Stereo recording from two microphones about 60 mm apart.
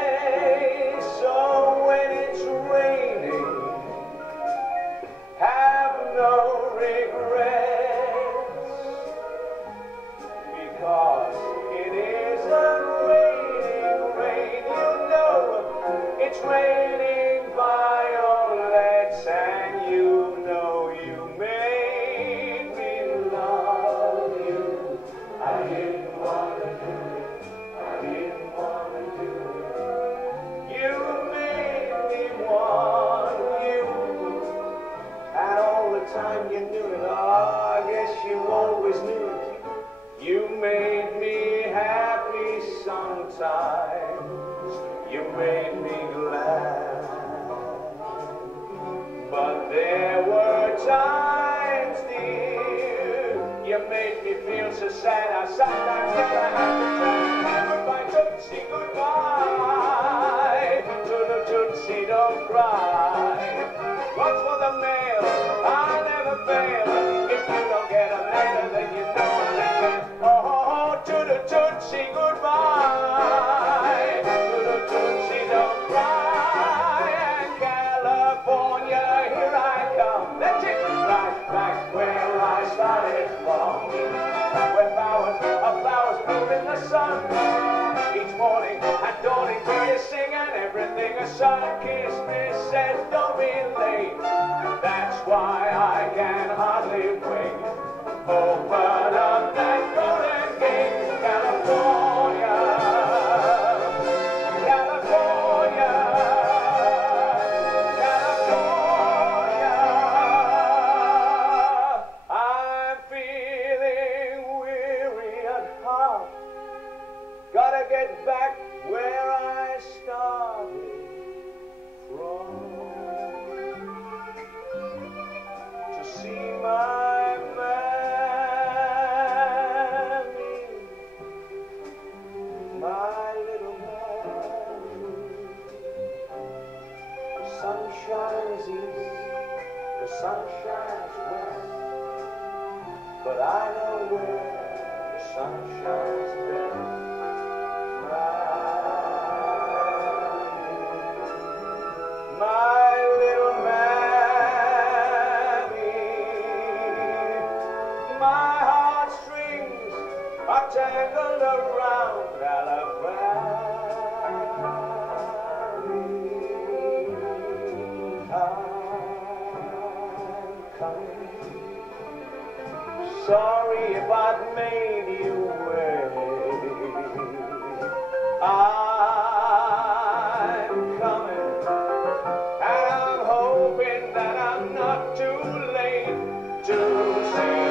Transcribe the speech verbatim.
So when it's raining, have no regrets, because it isn't raining rain, you know, it's raining violets, and you know you made me love you. I didn't want to do it, I didn't want to do it. You made me want you, and all the time you knew it. Oh, I guess you always knew it. You made me happy sometimes, you made me glad, but there were times, dear, you made me feel so sad. I sometimes never had to turn my Tootsie goodbye to the Tootsie, don't cry. What's for the mail? I never fail. If you don't get a letter, then you know I let it. Oh, to the Tootsie goodbye, to the Tootsie, don't cry. And California, here I come. That's it, right back where I started from, where flowers of flowers bloom in the sun. Each morning at dawning, birds sing, and everything a sun-kissed miss says, don't be late. That's why I can hardly wait. Open up that golden gate, California, California, California. I'm feeling weary at heart. Gotta get back where I started from, to see my mammy, my little mammy. The sun shines east, the sun shines west, but I know where the sun shines best. My little mammy, my heartstrings are tangled around Alabama. I'm coming. Sorry if I've made you wait. I'm coming, and I'm hoping that I'm not too late to see.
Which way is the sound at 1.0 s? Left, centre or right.
Centre.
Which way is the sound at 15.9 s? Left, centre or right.
Centre.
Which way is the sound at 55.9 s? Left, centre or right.
Centre.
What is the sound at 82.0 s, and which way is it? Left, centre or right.
Chant, centre.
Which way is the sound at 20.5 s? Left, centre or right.
Centre.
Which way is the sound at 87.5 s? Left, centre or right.
Centre.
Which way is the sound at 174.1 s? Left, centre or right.
Centre.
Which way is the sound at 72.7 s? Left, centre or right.
Centre.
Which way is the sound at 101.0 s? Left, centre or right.
Centre.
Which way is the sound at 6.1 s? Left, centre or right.
Centre.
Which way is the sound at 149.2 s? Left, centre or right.
Centre.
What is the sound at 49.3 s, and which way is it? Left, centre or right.
Music, centre.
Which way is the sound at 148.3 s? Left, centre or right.
Centre.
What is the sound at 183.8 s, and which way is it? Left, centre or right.
Music, centre.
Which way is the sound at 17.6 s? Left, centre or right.
Centre.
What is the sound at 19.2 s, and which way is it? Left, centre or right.
Music, centre.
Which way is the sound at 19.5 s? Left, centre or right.
Centre.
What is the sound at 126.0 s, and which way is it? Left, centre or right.
Music, centre.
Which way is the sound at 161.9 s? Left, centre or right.
Centre.